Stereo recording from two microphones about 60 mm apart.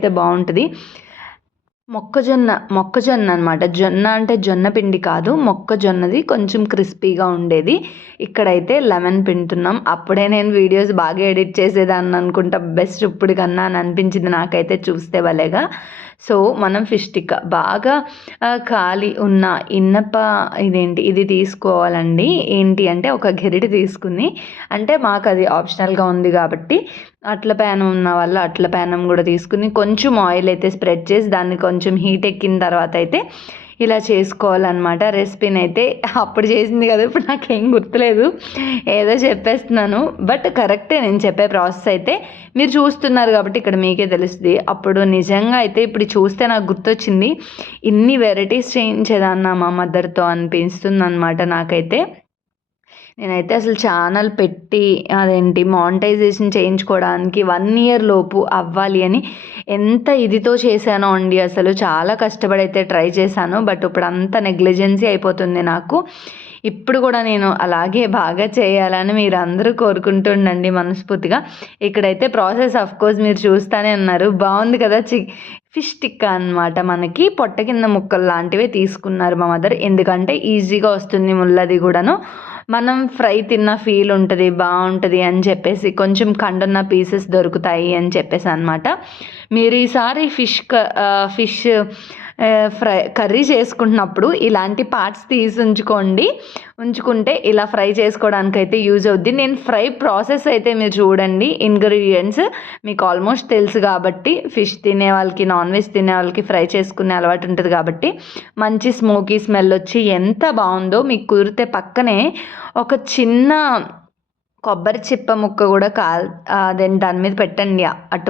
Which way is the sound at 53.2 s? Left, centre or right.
Left.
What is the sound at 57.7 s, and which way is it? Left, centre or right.
A woman's voice, left.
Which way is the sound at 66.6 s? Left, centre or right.
Left.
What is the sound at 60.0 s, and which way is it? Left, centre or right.
A woman's voice, left.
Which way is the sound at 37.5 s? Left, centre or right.
Left.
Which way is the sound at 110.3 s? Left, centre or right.
Left.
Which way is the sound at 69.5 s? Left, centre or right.
Left.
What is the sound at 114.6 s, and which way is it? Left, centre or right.
A woman's voice, left.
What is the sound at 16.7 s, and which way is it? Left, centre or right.
Speech, left.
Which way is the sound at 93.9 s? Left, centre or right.
Left.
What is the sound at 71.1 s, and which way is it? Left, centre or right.
A woman's voice, left.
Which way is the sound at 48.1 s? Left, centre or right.
Left.